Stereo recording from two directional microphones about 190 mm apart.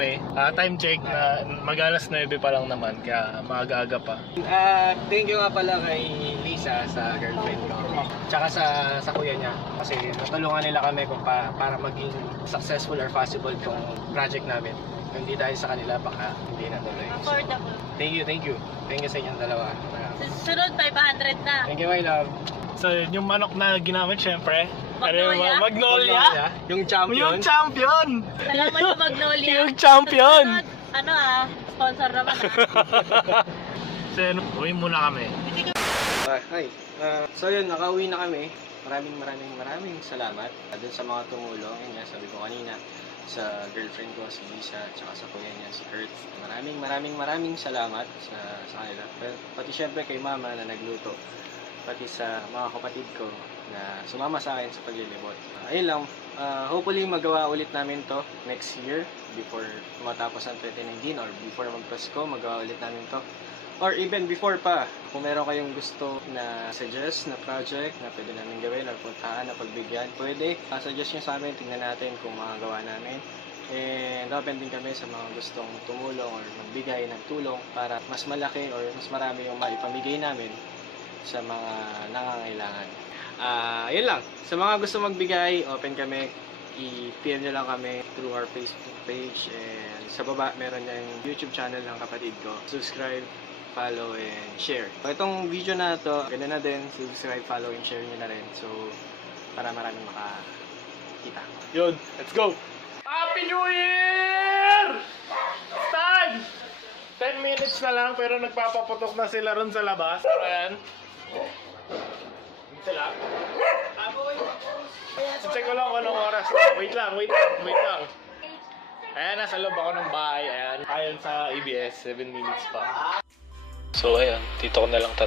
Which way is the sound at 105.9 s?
5° right (ahead or behind).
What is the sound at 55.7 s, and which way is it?
Speech, 15° right (ahead or behind).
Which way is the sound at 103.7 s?
Centre (ahead or behind).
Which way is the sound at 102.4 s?
5° right (ahead or behind).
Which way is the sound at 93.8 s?
5° right (ahead or behind).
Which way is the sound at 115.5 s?
Centre (ahead or behind).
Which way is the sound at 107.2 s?
5° right (ahead or behind).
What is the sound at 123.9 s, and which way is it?
A man's voice, centre (ahead or behind).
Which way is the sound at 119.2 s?
Centre (ahead or behind).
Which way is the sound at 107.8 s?
10° right (ahead or behind).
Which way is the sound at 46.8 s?
20° right (ahead or behind).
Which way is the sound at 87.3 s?
5° right (ahead or behind).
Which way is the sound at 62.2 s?
20° right (ahead or behind).